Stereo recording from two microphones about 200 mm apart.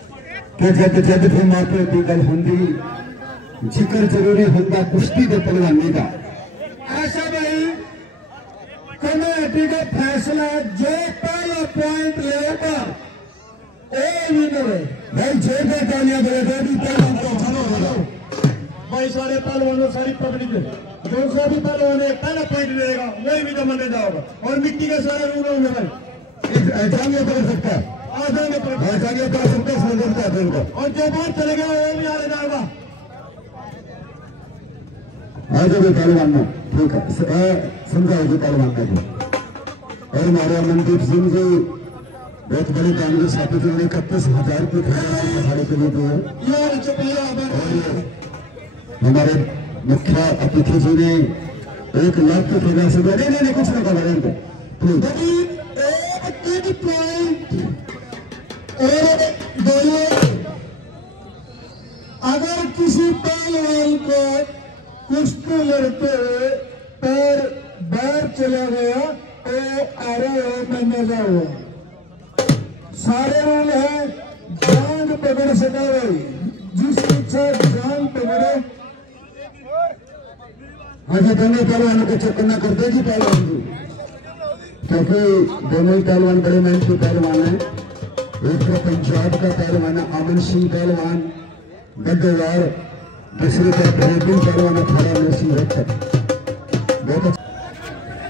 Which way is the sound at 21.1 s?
20° left (ahead or behind).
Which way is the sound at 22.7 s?
15° left (ahead or behind).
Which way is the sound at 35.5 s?
20° left (ahead or behind).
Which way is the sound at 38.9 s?
30° left (ahead or behind).